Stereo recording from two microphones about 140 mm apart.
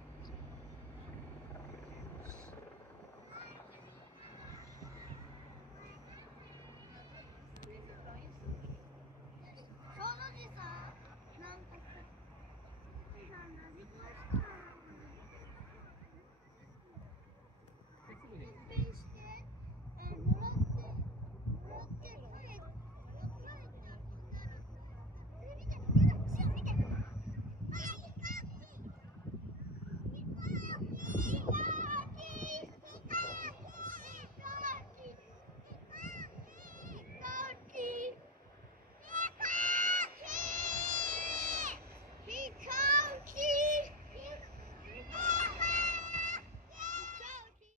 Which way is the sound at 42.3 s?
80° right.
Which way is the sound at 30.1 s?
75° right (ahead or behind).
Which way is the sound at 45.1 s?
65° right (ahead or behind).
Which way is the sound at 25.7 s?
70° right (ahead or behind).